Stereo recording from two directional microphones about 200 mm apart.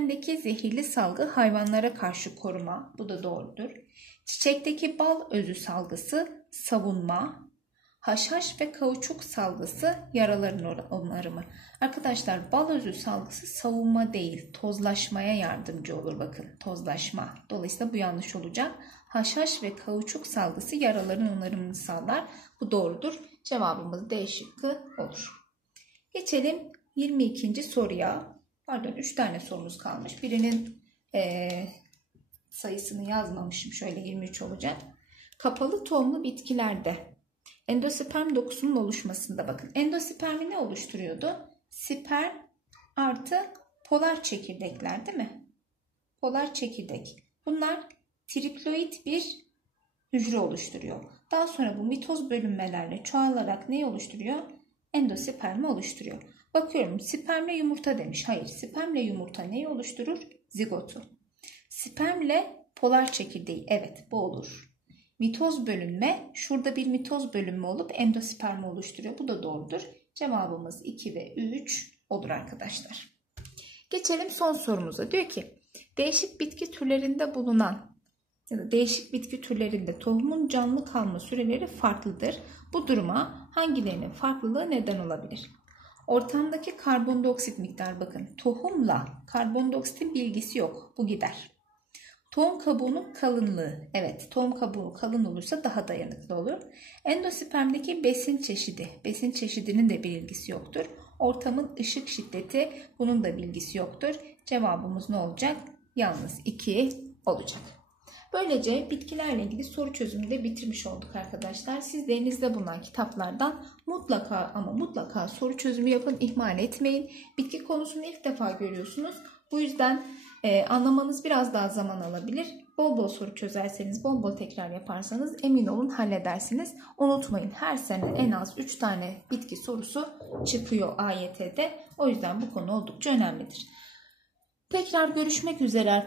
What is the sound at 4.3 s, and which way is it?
A woman's voice, 50° right (ahead or behind).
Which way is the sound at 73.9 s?
20° right (ahead or behind).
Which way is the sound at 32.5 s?
50° right (ahead or behind).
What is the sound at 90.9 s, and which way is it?
Speech, 50° right (ahead or behind).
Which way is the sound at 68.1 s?
50° right (ahead or behind).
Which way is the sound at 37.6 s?
40° right (ahead or behind).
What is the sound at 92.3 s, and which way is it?
A woman's voice, 50° right (ahead or behind).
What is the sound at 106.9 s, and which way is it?
Speech, 20° right (ahead or behind).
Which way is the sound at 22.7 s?
35° right (ahead or behind).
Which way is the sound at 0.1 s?
50° right (ahead or behind).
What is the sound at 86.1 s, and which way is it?
A woman's voice, 40° right (ahead or behind).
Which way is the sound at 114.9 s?
45° right (ahead or behind).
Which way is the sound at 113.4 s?
35° right (ahead or behind).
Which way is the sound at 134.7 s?
25° right (ahead or behind).